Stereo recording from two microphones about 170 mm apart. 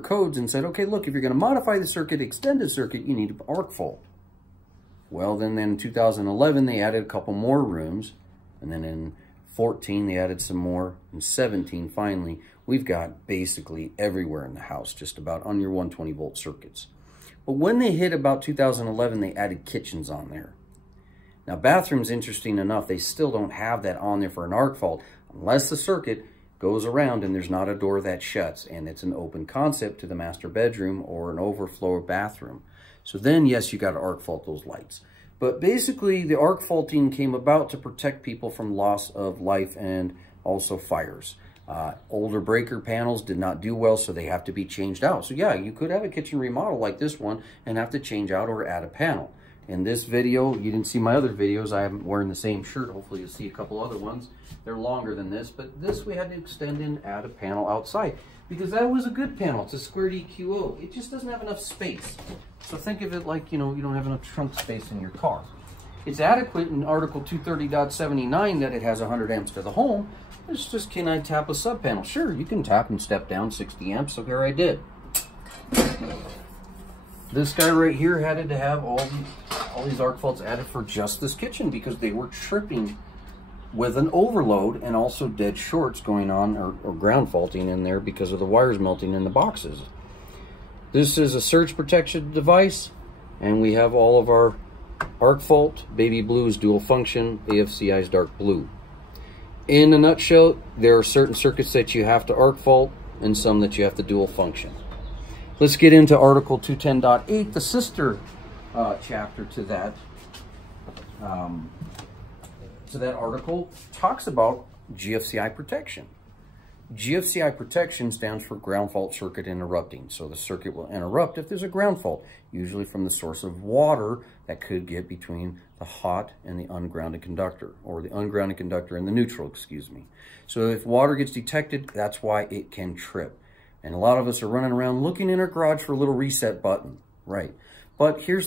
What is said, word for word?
codes and said, okay, look, if you're going to modify the circuit, extend the circuit, you need an arc fault. Well, then, then in two thousand eleven, they added a couple more rooms. And then in fourteen, they added some more. In seventeen, finally, we've got basically everywhere in the house, just about on your one twenty volt circuits. But when they hit about two thousand eleven, they added kitchens on there. Now, bathrooms, interesting enough, they still don't have that on there for an arc fault unless the circuit goes around and there's not a door that shuts and it's an open concept to the master bedroom or an overflow bathroom. So then, yes, you got to arc fault those lights. But basically, the arc faulting came about to protect people from loss of life and also fires. Uh, older breaker panels did not do well, so they have to be changed out. So yeah, you could have a kitchen remodel like this one and have to change out or add a panel. In this video, you didn't see my other videos. I am wearing the same shirt. Hopefully you'll see a couple other ones. They're longer than this, but this we had to extend and add a panel outside because that was a good panel. It's a squared E Q O. It just doesn't have enough space. So think of it like, you know, you don't have enough trunk space in your car. It's adequate in Article two thirty point seventy-nine that it has one hundred amps to the home. It's just, can I tap a sub panel? Sure, you can tap and step down sixty amps, so here I did. This guy right here had to have all these, all these arc faults added for just this kitchen because they were tripping with an overload and also dead shorts going on or, or ground faulting in there because of the wires melting in the boxes. This is a surge protection device, and we have all of our arc fault. Baby blue is dual function, A F C I is dark blue. In a nutshell, there are certain circuits that you have to arc fault and some that you have to dual function. Let's get into Article two ten point eight, the sister uh, chapter to that. Um, so that article talks about G F C I protection. G F C I protection stands for ground fault circuit interrupting. So the circuit will interrupt if there's a ground fault, usually from the source of water that could get between the hot and the ungrounded conductor, or the ungrounded conductor and the neutral, excuse me. So if water gets detected, that's why it can trip. And a lot of us are running around looking in our garage for a little reset button, right? But here's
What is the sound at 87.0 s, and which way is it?
Speech, 55° left (ahead or behind).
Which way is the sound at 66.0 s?
5° left (ahead or behind).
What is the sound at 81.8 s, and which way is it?
Speech, 45° left (ahead or behind).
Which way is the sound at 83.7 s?
35° left (ahead or behind).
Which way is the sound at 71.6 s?
35° left (ahead or behind).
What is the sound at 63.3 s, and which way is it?
Speech, 10° right (ahead or behind).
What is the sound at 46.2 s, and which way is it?
Speech, 10° left (ahead or behind).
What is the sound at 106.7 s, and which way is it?
Speech, 30° left (ahead or behind).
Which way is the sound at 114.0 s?
10° left (ahead or behind).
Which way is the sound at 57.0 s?
5° left (ahead or behind).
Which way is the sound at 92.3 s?
55° left (ahead or behind).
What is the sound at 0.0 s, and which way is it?
Speech, 15° left (ahead or behind).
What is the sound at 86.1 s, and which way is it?
Speech, 45° left (ahead or behind).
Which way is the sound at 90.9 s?
65° left (ahead or behind).